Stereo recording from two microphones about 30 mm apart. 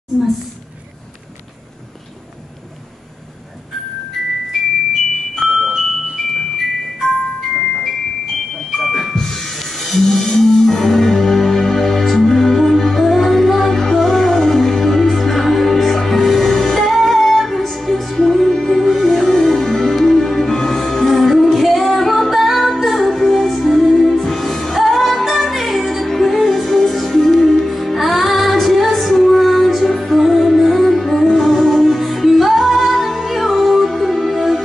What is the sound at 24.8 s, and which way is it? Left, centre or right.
Music, centre.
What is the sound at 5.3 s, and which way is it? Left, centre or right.
Music, centre.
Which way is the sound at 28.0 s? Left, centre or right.
Centre.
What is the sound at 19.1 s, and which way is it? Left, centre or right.
Music, centre.